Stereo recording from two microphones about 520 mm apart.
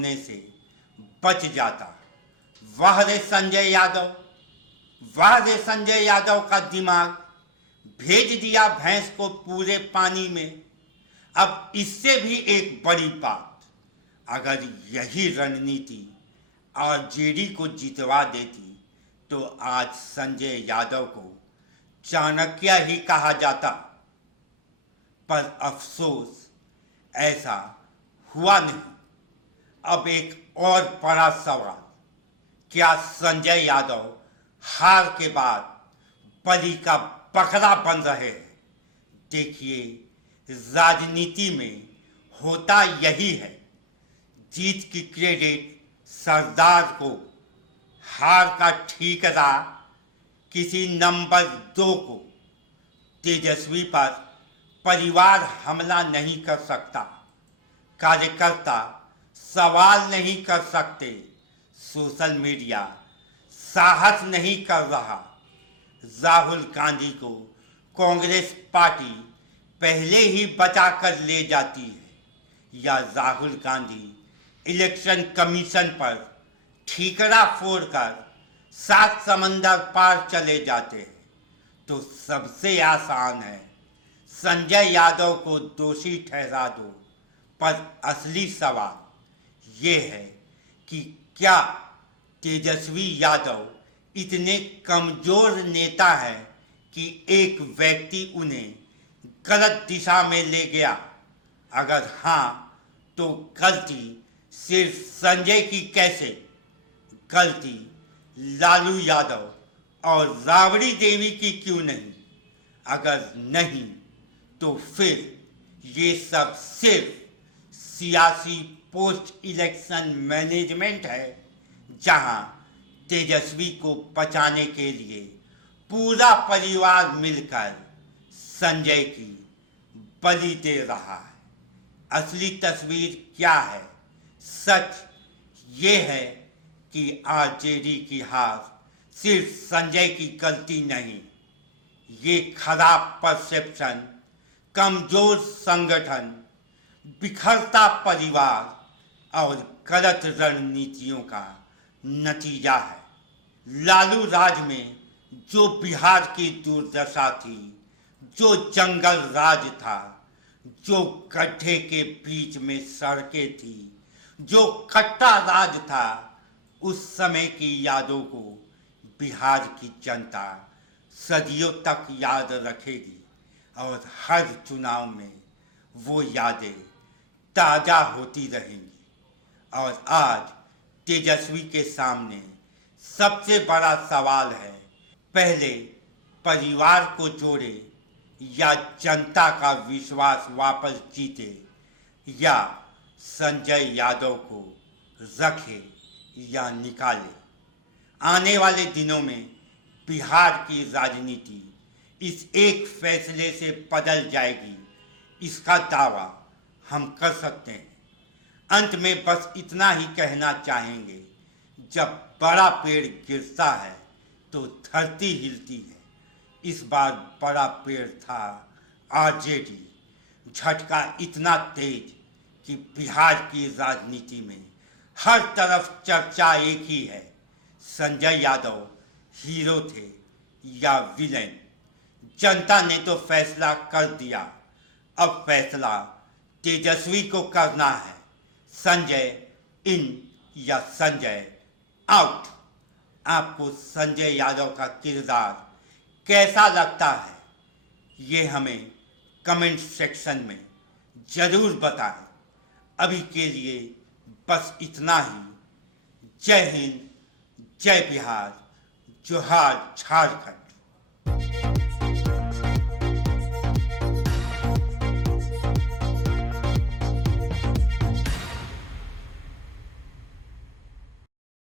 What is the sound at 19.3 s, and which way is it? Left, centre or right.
A man's voice, left.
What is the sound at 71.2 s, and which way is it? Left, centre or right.
A man's voice, left.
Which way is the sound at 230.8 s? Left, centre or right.
Left.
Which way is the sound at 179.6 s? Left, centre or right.
Left.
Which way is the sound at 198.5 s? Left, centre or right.
Left.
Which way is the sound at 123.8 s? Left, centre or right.
Left.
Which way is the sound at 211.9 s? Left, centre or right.
Left.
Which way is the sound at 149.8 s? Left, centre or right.
Left.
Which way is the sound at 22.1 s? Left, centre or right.
Left.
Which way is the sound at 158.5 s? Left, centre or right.
Left.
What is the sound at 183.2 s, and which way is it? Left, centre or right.
A man's voice, left.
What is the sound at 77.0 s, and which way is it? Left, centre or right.
A man's voice, left.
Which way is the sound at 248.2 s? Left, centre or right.
Left.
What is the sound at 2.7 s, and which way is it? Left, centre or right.
A man's voice, left.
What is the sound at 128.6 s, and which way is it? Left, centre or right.
A man's voice, left.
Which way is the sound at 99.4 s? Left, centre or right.
Left.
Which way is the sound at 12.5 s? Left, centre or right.
Left.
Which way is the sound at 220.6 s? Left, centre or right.
Left.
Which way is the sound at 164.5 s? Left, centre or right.
Left.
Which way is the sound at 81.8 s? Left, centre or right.
Left.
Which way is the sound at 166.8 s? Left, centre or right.
Left.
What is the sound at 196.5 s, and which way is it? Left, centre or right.
A man's voice, left.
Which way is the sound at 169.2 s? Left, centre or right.
Left.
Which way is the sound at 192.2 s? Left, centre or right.
Left.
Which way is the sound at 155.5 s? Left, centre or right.
Left.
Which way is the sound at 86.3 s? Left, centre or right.
Left.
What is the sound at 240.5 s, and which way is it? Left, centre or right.
Speech, left.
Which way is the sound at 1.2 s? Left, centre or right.
Left.